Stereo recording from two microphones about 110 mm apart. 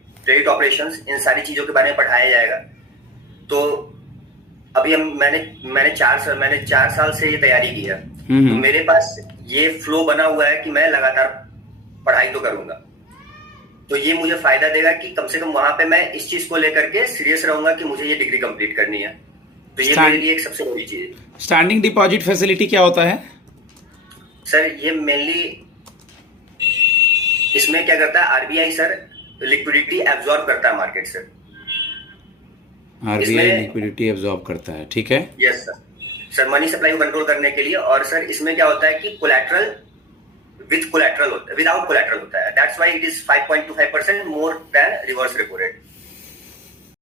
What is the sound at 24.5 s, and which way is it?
Speech, 35° right (ahead or behind).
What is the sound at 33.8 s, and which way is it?
Speech, 15° right (ahead or behind).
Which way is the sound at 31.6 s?
35° right (ahead or behind).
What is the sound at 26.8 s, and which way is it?
Speech, 35° right (ahead or behind).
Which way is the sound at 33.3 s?
30° right (ahead or behind).